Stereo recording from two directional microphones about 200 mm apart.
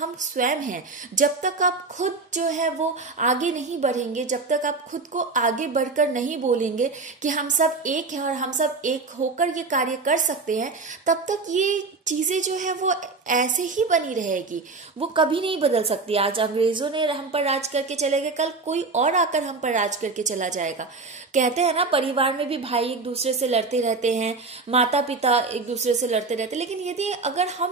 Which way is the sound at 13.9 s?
40° right (ahead or behind).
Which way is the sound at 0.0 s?
40° right (ahead or behind).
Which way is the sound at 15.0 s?
25° right (ahead or behind).